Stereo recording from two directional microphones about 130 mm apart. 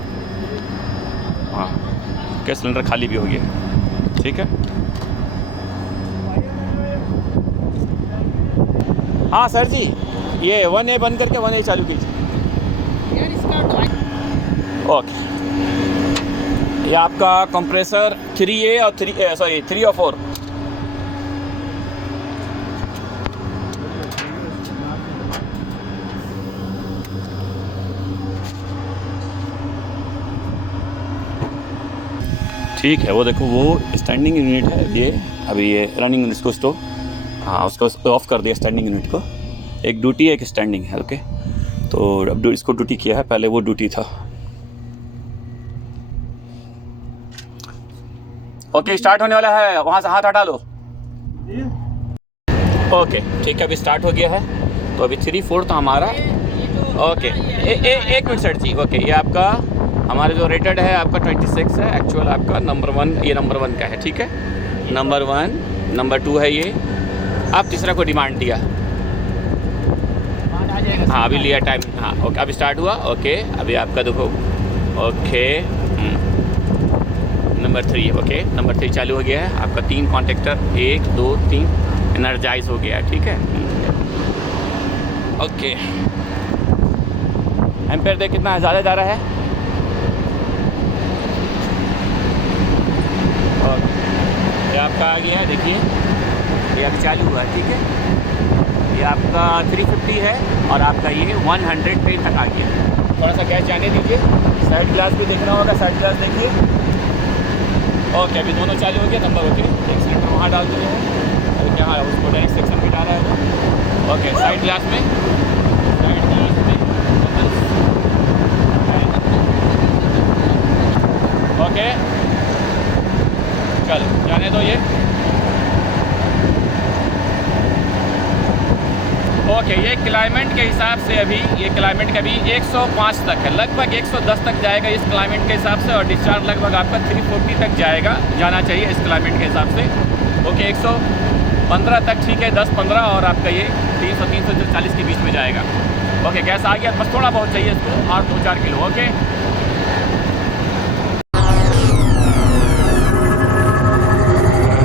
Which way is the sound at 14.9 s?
30° right (ahead or behind).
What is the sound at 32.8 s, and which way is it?
Speech, 5° right (ahead or behind).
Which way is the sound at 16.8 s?
35° right (ahead or behind).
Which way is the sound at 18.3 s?
50° right (ahead or behind).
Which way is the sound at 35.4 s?
45° right (ahead or behind).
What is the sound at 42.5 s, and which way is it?
Speech, 30° right (ahead or behind).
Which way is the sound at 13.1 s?
80° right.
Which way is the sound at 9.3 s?
20° right (ahead or behind).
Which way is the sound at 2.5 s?
5° right (ahead or behind).